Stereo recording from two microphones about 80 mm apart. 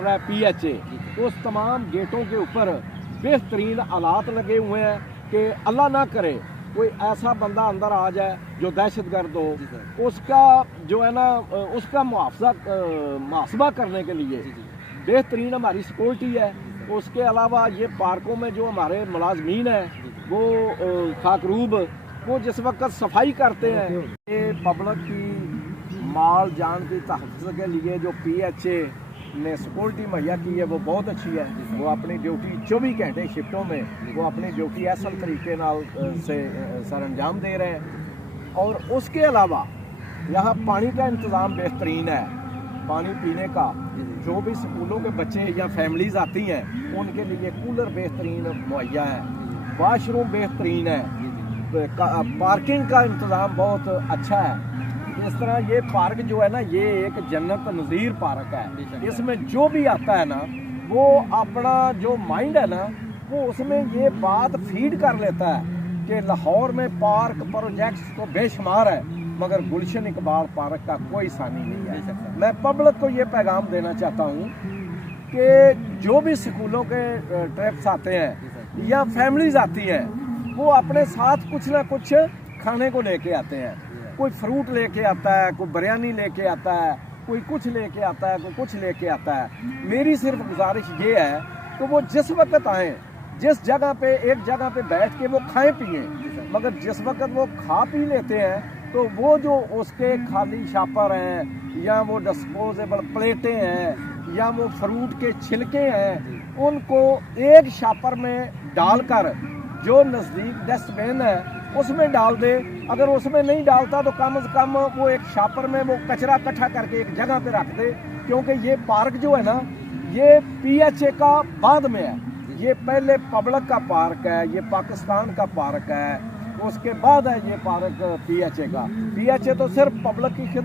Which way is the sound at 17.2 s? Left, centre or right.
Left.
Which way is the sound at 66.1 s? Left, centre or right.
Left.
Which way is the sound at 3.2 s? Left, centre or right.
Left.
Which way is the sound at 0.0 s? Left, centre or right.
Left.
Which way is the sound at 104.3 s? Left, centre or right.
Left.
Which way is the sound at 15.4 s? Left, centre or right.
Left.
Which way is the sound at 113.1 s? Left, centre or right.
Left.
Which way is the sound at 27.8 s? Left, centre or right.
Left.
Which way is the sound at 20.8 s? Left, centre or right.
Left.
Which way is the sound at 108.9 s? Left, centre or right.
Left.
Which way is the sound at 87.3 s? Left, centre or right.
Left.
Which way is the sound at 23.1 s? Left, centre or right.
Left.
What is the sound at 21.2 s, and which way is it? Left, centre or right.
Speech, left.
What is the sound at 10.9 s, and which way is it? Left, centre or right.
Speech, left.